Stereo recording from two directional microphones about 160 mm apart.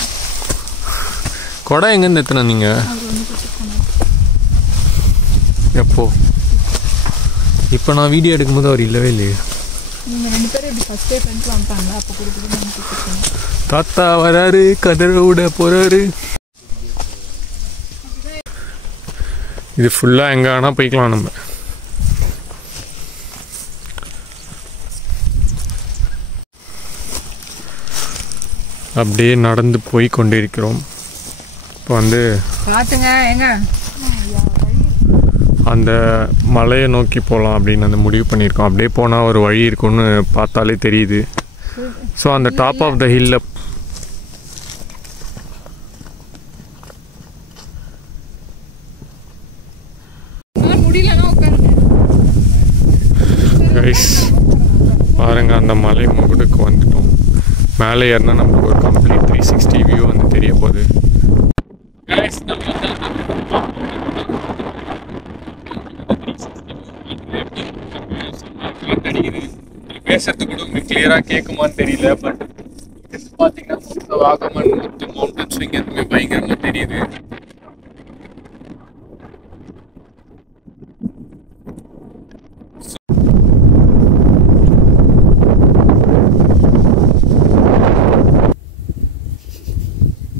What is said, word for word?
குடம் எங்கேருந்து எத்தனை நீங்கள்? எப்போ? இப்போ நான் வீடியோ எடுக்கும்போது அவர் இல்லவே இல்லையே. தாத்தா வராரு, கதரை விட போறாரு. இது ஃபுல்லாக எங்கே வேணால் போய்க்கலாம் நம்ம. அப்படியே நடந்து போய் கொண்டிருக்கிறோம். இப்போ வந்து அந்த மலையை நோக்கி போகலாம் அப்படின்னு அந்த முடிவு பண்ணியிருக்கோம். அப்படியே போனால் ஒரு வழி இருக்குன்னு பார்த்தாலே தெரியுது. ஸோ அந்த டாப் ஆஃப் த ஹில்ல பாருங்க, அந்த மலை முகடுக்கு வந்துட்டோம். மேலே ஏறினா நமக்கு ஒரு கம்ப்ளீட் த்ரீ சிக்ஸ்டி வியூ வந்து தெரிய போகுது. பேசுறது கூட உங்களுக்கு கிளியராக கேட்குமான்னு தெரியல. பட் பார்த்தீங்கன்னா வாகமன் மற்ற மவுண்டன்ஸ் இங்கே எதுவுமே பயங்கரமாக தெரியுது.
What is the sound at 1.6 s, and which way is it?
Speech, 20° left (ahead or behind).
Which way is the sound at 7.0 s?
25° right (ahead or behind).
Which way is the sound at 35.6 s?
10° left (ahead or behind).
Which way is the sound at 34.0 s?
20° right (ahead or behind).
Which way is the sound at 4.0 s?
15° left (ahead or behind).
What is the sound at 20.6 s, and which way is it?
Speech, 5° left (ahead or behind).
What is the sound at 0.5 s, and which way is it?
Sniff, 15° left (ahead or behind).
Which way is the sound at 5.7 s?
20° left (ahead or behind).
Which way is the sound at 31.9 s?
10° left (ahead or behind).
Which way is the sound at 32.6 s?
80° right.